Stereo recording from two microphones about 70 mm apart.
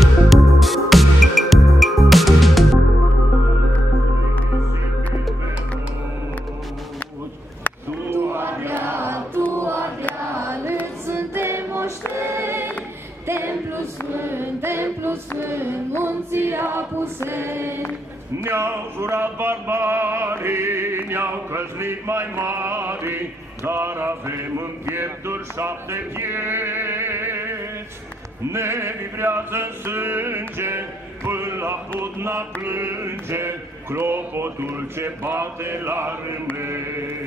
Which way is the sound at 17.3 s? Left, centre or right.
Right.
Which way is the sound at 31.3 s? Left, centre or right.
Right.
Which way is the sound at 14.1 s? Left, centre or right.
Right.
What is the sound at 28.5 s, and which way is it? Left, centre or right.
Mantra, right.